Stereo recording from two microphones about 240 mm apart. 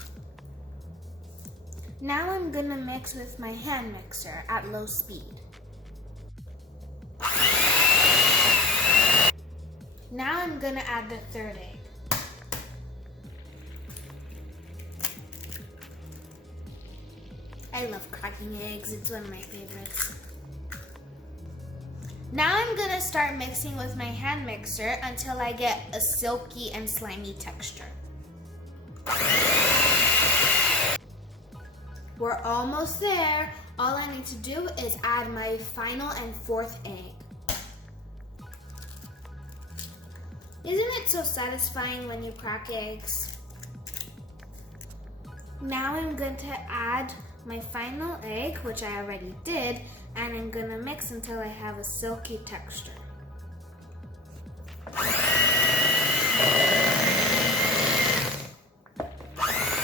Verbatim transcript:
Now I'm gonna mix with my hand mixer at low speed. Now I'm gonna add the third egg. I love cracking eggs, it's one of my favorites. Now I'm gonna start mixing with my hand mixer until I get a silky and slimy texture. We're almost there. All I need to do is add my final and fourth egg. Isn't it so satisfying when you crack eggs? Now I'm going to add my final egg, which I already did, and I'm gonna mix until I have a silky texture.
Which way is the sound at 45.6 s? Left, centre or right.
Centre.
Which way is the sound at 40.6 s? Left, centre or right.
Centre.